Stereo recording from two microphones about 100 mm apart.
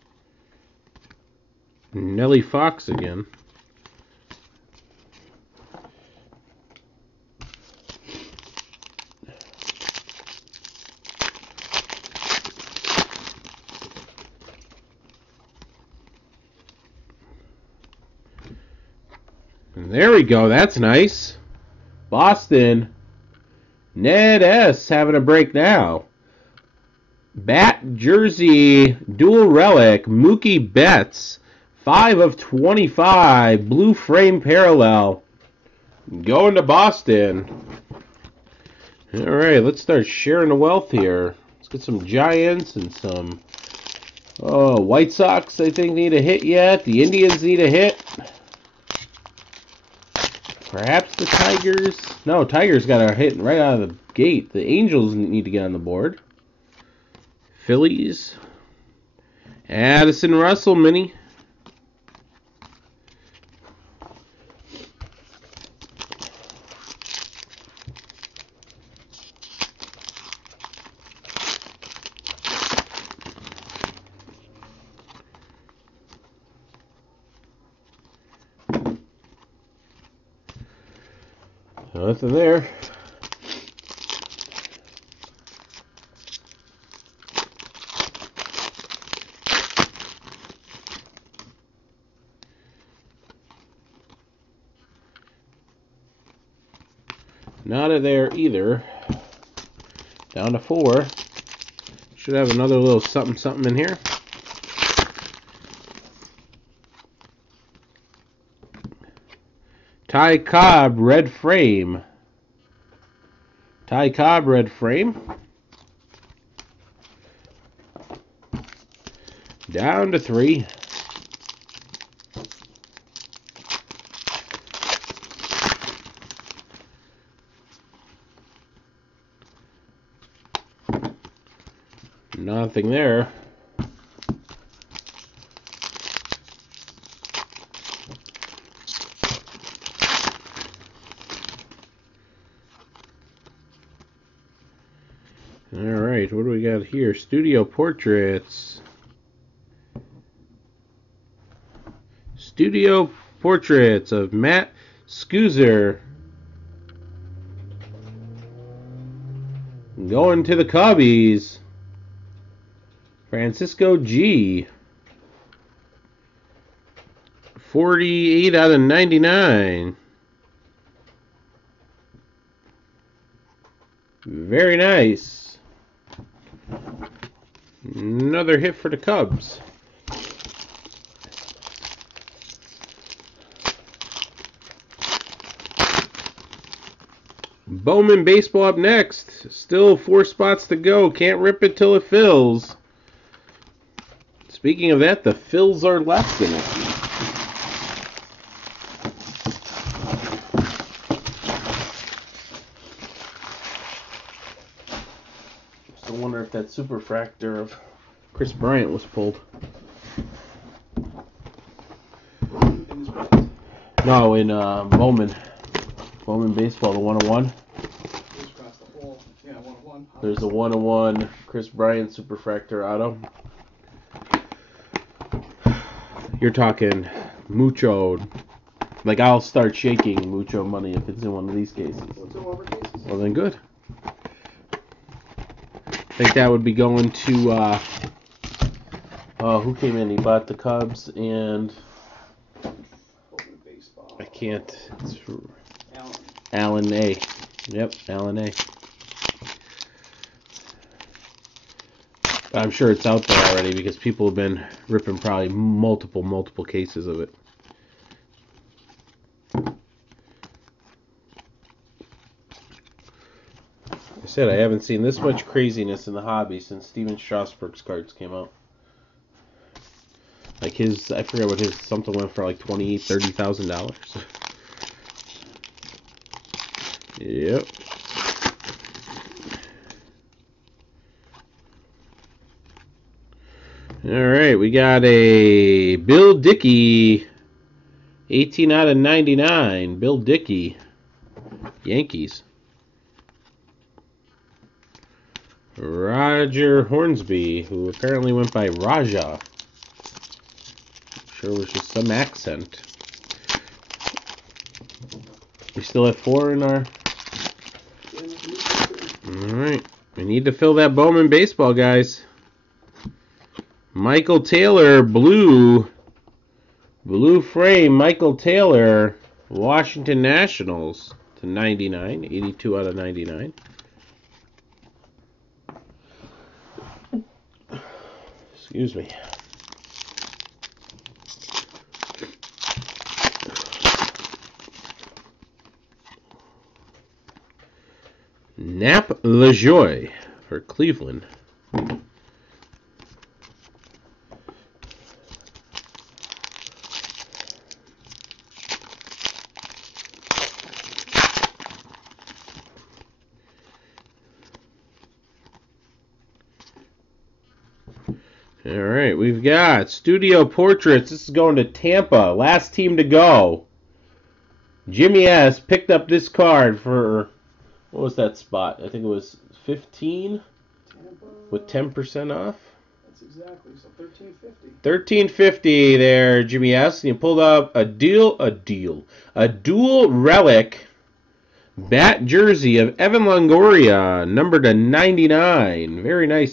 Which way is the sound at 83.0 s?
10° right (ahead or behind).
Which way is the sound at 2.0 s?
15° right (ahead or behind).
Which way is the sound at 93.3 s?
Centre (ahead or behind).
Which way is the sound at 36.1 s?
5° left (ahead or behind).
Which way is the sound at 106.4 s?
5° right (ahead or behind).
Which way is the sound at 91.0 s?
25° right (ahead or behind).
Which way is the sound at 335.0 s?
15° right (ahead or behind).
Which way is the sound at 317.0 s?
10° left (ahead or behind).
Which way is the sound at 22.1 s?
20° left (ahead or behind).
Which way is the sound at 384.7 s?
5° left (ahead or behind).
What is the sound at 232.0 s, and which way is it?
Speech, 10° right (ahead or behind).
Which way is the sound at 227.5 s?
20° right (ahead or behind).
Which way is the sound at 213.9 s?
20° right (ahead or behind).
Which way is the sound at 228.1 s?
5° right (ahead or behind).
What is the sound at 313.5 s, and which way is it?
Speech, 5° right (ahead or behind).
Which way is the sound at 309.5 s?
5° right (ahead or behind).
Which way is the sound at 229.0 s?
Centre (ahead or behind).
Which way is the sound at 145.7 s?
25° right (ahead or behind).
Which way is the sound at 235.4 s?
10° right (ahead or behind).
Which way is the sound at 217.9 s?
10° right (ahead or behind).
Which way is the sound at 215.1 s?
25° right (ahead or behind).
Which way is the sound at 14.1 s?
20° right (ahead or behind).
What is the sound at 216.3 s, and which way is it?
Speech, 20° right (ahead or behind).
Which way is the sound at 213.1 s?
15° right (ahead or behind).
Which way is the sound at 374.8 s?
Centre (ahead or behind).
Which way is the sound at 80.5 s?
10° right (ahead or behind).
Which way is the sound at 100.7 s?
5° right (ahead or behind).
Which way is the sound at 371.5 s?
Centre (ahead or behind).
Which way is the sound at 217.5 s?
20° right (ahead or behind).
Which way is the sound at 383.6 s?
15° right (ahead or behind).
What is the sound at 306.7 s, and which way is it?
Crumpling, centre (ahead or behind).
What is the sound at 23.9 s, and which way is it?
Speech, 20° left (ahead or behind).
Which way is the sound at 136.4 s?
5° right (ahead or behind).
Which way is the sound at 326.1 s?
15° right (ahead or behind).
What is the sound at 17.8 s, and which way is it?
Biting, 5° right (ahead or behind).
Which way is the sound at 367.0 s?
5° left (ahead or behind).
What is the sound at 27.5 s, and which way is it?
Speech, 15° left (ahead or behind).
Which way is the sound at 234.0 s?
20° right (ahead or behind).